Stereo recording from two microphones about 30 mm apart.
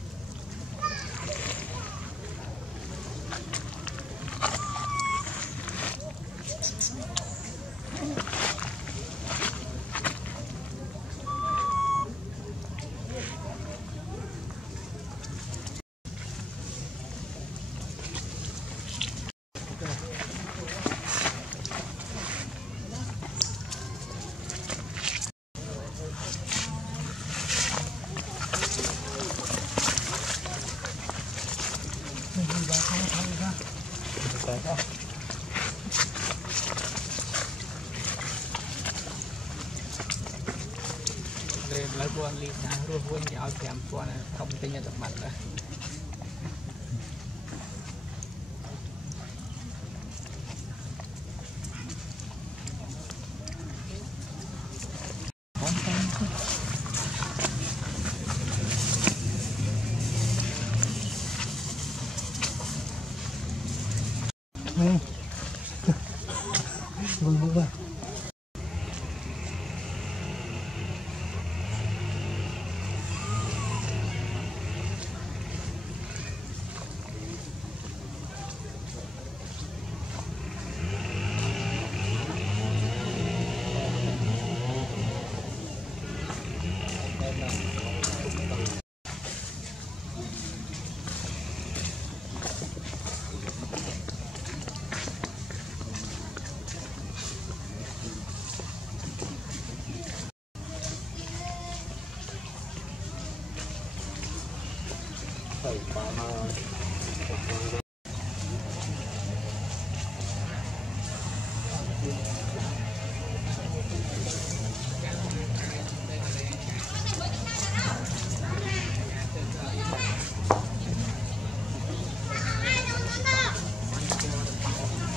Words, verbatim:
lấy buồn lì na ruột buồn thì áo kèm buồn này không tính nhận được mặt nữa vâng vâng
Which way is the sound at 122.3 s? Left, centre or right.
Centre.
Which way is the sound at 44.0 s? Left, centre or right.
Centre.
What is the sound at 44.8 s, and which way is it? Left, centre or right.
Speech, centre.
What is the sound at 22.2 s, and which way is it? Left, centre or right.
Boat, right.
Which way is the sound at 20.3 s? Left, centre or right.
Left.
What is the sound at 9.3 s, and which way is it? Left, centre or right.
Walk, left.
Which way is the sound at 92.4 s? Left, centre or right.
Left.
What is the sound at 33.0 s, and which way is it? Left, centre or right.
Boat, left.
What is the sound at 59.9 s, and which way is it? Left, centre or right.
Music, centre.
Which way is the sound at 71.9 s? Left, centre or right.
Centre.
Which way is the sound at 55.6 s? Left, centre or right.
Centre.